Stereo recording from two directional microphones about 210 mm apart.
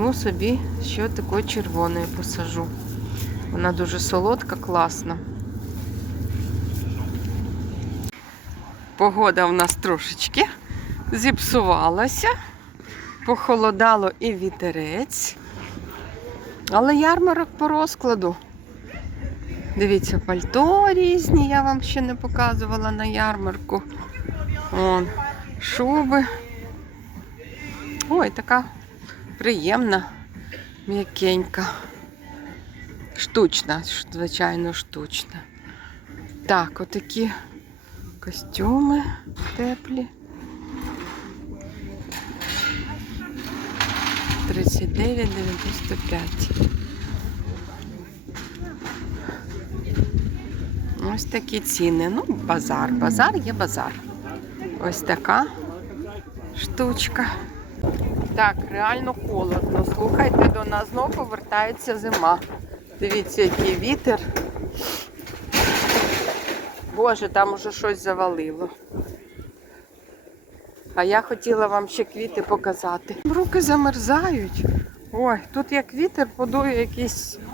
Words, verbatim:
Тому собі ще такої червоної посажу. Вона дуже солодка, класна. Погода в нас трошечки зіпсувалася. Похолодало і вітерець. Але ярмарок по розкладу. Дивіться, пальто різні, я вам ще не показувала на ярмарку. Вон, шуби. Ой, така приємна, м'якенька. Штучна, звичайно, штучна. Так, отакі костюми теплі. тридцять дев'ять дев'яносто п'ять. Ось такі ціни. Ну, базар. Базар є базар. Ось така штучка. Так, реально холодно. Слухайте, до нас знову повертається зима. Дивіться, який вітер. Боже, там уже щось завалило. А я хотіла вам ще квіти показати. Руки замерзають. Ой, тут як вітер подує якийсь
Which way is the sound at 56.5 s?
5° left (ahead or behind).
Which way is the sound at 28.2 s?
15° left (ahead or behind).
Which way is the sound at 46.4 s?
45° left (ahead or behind).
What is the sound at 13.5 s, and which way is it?
Speech, 10° left (ahead or behind).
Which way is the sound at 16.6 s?
20° left (ahead or behind).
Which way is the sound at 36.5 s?
10° left (ahead or behind).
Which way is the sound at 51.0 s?
10° left (ahead or behind).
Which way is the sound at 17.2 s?
5° left (ahead or behind).